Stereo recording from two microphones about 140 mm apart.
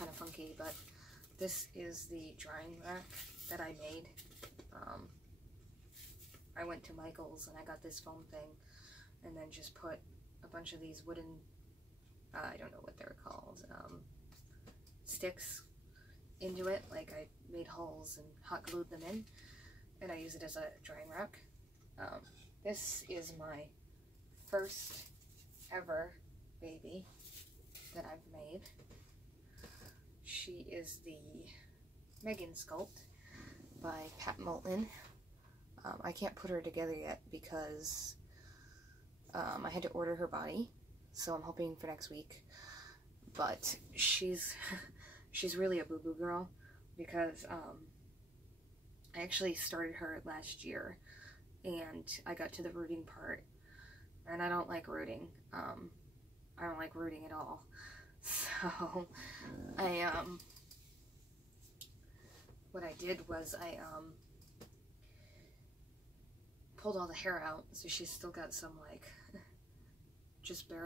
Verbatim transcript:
kind of funky, but this is the drying rack that I made. Um, I went to Michael's and I got this foam thing, and then just put a bunch of these wooden, uh, I don't know what they're called, um, sticks into it. Like, I made holes and hot glued them in, and I use it as a drying rack. Um, this is my first ever baby that I've made. She is the Megan Sculpt by Pat Moulton. Um, I can't put her together yet because um, I had to order her body, so I'm hoping for next week. But she's she's really a boo-boo girl because um, I actually started her last year, and I got to the rooting part, and I don't like rooting. Um, I don't like rooting at all. So I um what I did was I um pulled all the hair out, so she's still got some, like, just barely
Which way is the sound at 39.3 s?
25° right (ahead or behind).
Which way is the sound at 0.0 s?
5° right (ahead or behind).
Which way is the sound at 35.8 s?
25° right (ahead or behind).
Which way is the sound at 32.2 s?
5° right (ahead or behind).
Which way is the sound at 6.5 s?
5° right (ahead or behind).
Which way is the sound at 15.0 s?
10° right (ahead or behind).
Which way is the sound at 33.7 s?
20° right (ahead or behind).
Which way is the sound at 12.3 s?
5° right (ahead or behind).